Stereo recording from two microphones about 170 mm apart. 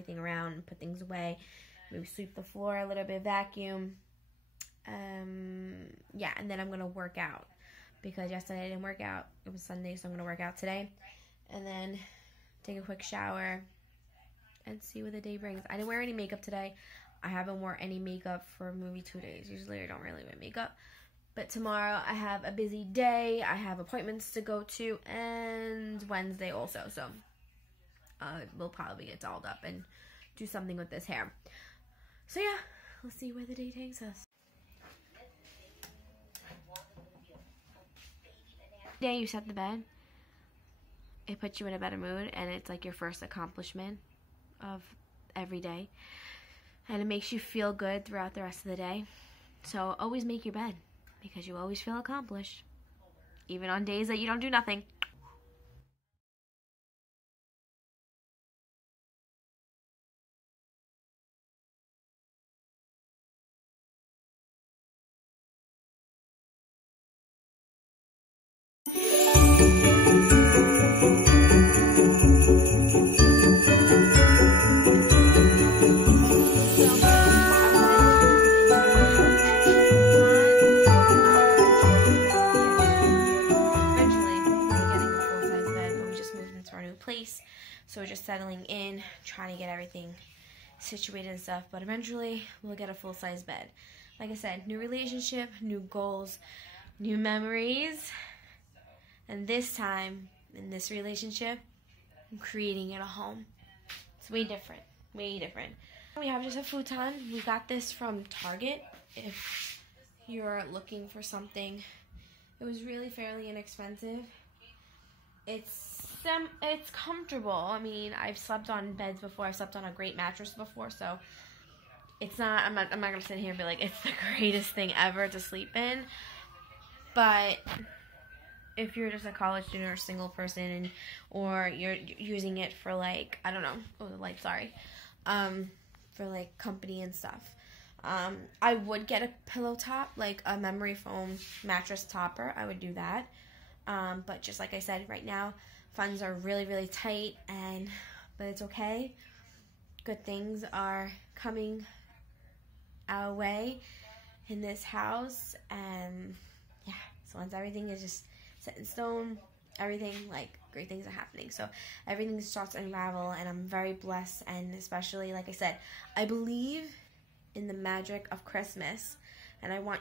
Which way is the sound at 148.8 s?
15° right (ahead or behind).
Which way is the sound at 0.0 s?
Centre (ahead or behind).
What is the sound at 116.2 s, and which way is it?
A woman's voice, 20° right (ahead or behind).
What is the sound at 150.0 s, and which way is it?
A woman's voice, 15° right (ahead or behind).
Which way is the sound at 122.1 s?
15° right (ahead or behind).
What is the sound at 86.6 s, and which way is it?
Music, 10° right (ahead or behind).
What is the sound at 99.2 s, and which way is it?
A woman's voice, 15° right (ahead or behind).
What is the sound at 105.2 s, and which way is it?
A woman's voice, 10° right (ahead or behind).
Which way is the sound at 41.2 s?
5° right (ahead or behind).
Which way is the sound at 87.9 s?
10° right (ahead or behind).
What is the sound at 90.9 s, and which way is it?
A woman's voice, 10° right (ahead or behind).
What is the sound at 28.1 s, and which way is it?
A woman's voice, 10° right (ahead or behind).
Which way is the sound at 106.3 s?
20° right (ahead or behind).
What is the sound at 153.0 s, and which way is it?
A woman's voice, 15° right (ahead or behind).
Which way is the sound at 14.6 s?
Centre (ahead or behind).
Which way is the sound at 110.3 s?
60° right (ahead or behind).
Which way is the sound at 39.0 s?
Centre (ahead or behind).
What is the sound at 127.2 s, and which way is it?
A woman's voice, 25° right (ahead or behind).